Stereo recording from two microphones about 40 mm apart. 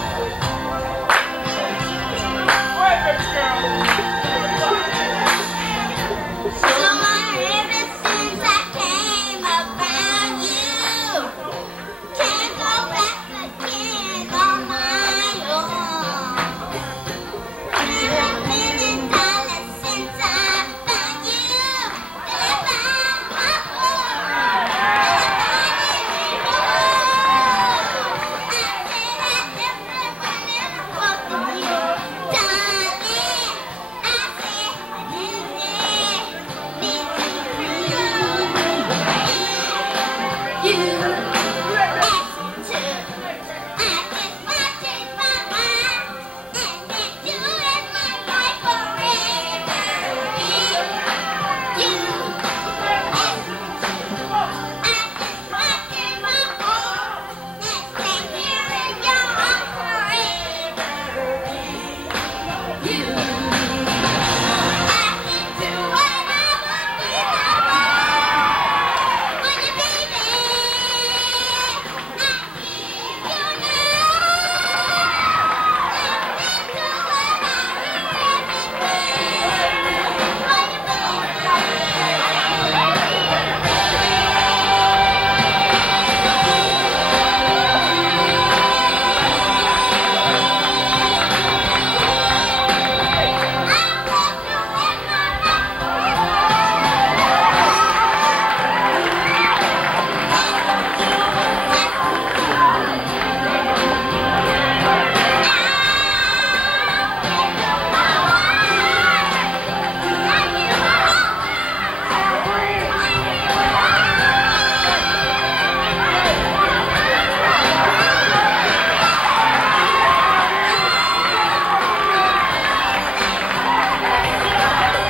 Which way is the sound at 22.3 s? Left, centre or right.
Right.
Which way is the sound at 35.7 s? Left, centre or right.
Right.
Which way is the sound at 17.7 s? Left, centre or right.
Right.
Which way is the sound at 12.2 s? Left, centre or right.
Right.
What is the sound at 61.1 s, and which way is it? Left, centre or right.
Music, right.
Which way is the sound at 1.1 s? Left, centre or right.
Right.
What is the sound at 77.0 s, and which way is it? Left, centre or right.
Music, right.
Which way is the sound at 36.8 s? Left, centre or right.
Right.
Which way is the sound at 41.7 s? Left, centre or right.
Right.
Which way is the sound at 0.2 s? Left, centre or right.
Right.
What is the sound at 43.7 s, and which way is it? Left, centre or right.
Music, right.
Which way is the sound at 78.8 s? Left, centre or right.
Right.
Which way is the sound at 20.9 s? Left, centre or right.
Right.